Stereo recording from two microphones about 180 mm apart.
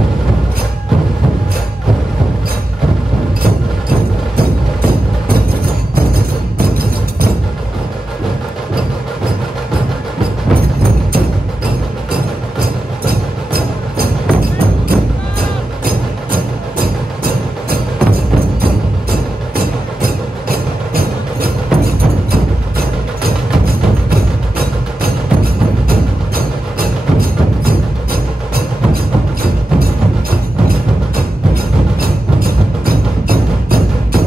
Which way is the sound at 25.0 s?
55° right (ahead or behind).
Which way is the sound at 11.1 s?
60° right (ahead or behind).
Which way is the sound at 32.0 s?
55° right (ahead or behind).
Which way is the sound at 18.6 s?
55° right (ahead or behind).